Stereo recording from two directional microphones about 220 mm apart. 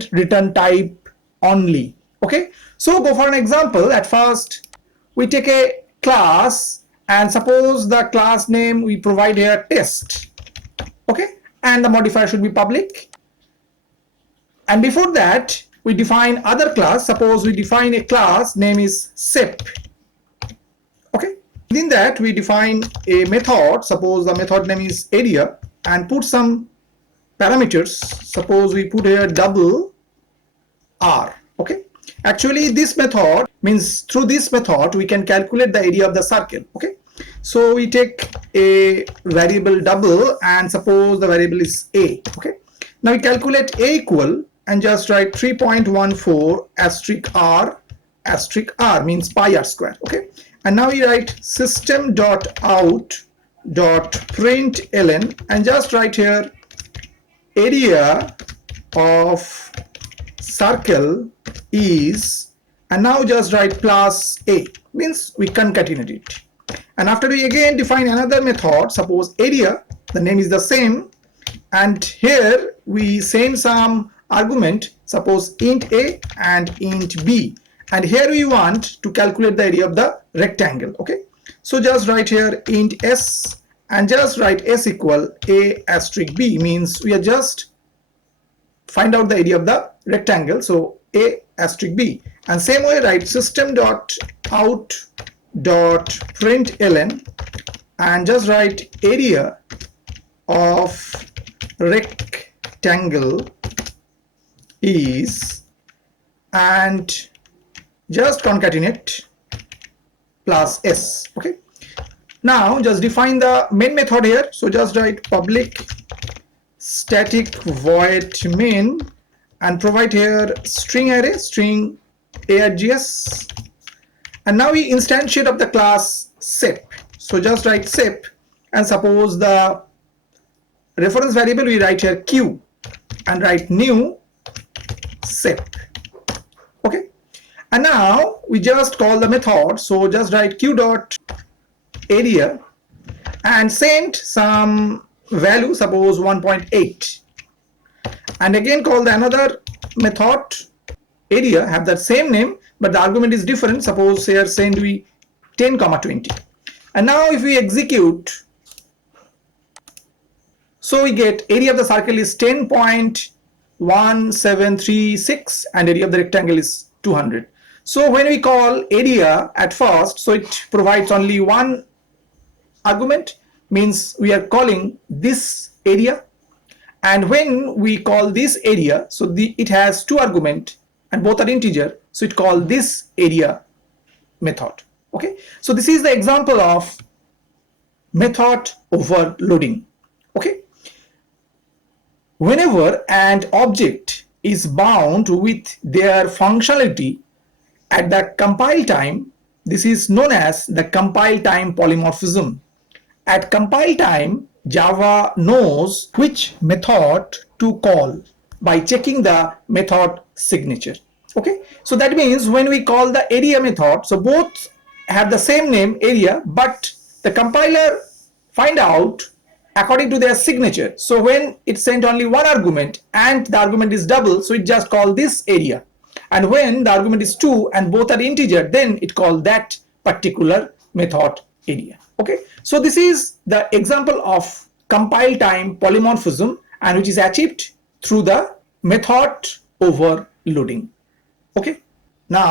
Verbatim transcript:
return type only. Okay, so go for an example. At first we take a class and suppose the class name we provide here test. Okay, and the modifier should be public, and before that we define other class. Suppose we define a class name is sep. Okay, within that we define a method. Suppose the method name is area, and put some parameters. Suppose we put here double r. Okay, actually this method means through this method we can calculate the area of the circle. Okay, so we take a variable double and suppose the variable is a. Okay, now we calculate a equal and just write three point one four asterisk r asterisk r means pi r square. Okay, and now we write system dot out dot println and just write here area of circle is, and now just write plus a, means we concatenate it. And after we again define another method, suppose area, the name is the same, and here we send some argument, suppose int a and int b, and here we want to calculate the area of the rectangle. Okay, so just write here int s and just write s equal a asterisk b, means we are just find out the area of the rectangle, so a asterisk b. And same way write system dot out dot println and just write area of rectangle is, and just concatenate plus s. Okay, now just define the main method here. So just write public static void main and provide here string array, string args, and now we instantiate of the class sep. So just write sep and suppose the reference variable we write here q and write new sep. Okay, and now we just call the method. So just write q dot area and send some value, suppose one point eight, and again call the another method area, have that same name but the argument is different. Suppose here send we ten comma twenty, and now if we execute, so we get area of the circle is ten point one seven three six and area of the rectangle is two hundred. So when we call area at first, so it provides only one argument, means we are calling this area, and when we call this area, so the it has two argument and both are integer, so it call this area method. Okay, so this is the example of method overloading. Okay, whenever an object is bound with their functionality at the compile time, this is known as the compile time polymorphism. At compile time, Java knows which method to call by checking the method signature. Okay, so that means when we call the area method, so both have the same name area, but the compiler find out according to their signature. So when it sent only one argument and the argument is double, so it just call this area, and when the argument is two and both are integer, then it call that particular method area. Okay, so this is the example of compile time polymorphism, and which is achieved through the method overloading. Okay.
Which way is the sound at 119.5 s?
35° left (ahead or behind).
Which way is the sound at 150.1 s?
30° left (ahead or behind).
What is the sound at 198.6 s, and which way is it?
Speech, 30° left (ahead or behind).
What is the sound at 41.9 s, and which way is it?
Beatboxing, 30° left (ahead or behind).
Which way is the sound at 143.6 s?
35° left (ahead or behind).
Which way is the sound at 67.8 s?
35° left (ahead or behind).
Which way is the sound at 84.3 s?
30° left (ahead or behind).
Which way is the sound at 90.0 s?
30° left (ahead or behind).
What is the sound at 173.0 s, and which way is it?
Speech, 30° left (ahead or behind).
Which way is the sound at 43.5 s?
30° left (ahead or behind).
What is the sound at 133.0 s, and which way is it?
Computer keyboard, 45° left (ahead or behind).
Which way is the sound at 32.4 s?
30° left (ahead or behind).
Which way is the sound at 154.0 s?
30° left (ahead or behind).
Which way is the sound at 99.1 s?
30° left (ahead or behind).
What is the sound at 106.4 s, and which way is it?
Speech, 35° left (ahead or behind).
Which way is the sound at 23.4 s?
30° left (ahead or behind).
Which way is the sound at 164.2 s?
30° left (ahead or behind).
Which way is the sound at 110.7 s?
30° left (ahead or behind).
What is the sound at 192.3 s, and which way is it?
Speech, 30° left (ahead or behind).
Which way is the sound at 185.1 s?
30° left (ahead or behind).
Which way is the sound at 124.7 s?
35° left (ahead or behind).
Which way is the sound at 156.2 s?
30° left (ahead or behind).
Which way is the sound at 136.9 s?
30° left (ahead or behind).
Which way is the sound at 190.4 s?
30° left (ahead or behind).